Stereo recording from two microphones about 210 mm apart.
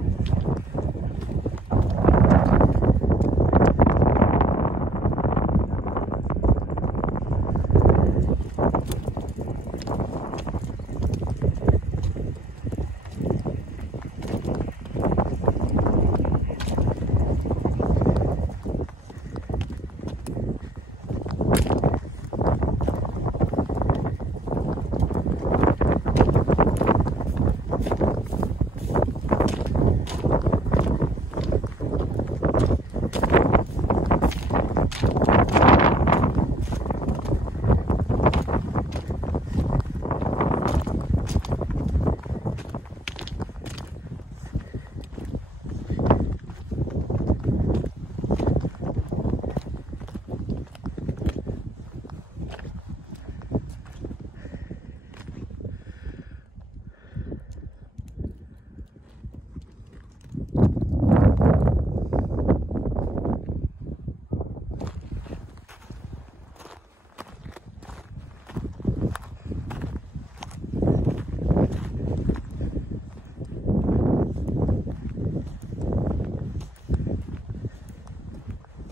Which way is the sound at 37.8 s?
30° left (ahead or behind).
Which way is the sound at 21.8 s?
30° left (ahead or behind).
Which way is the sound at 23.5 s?
30° left (ahead or behind).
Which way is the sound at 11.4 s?
5° left (ahead or behind).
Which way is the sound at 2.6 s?
25° left (ahead or behind).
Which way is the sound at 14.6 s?
35° left (ahead or behind).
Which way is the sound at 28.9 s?
30° left (ahead or behind).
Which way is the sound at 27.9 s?
25° left (ahead or behind).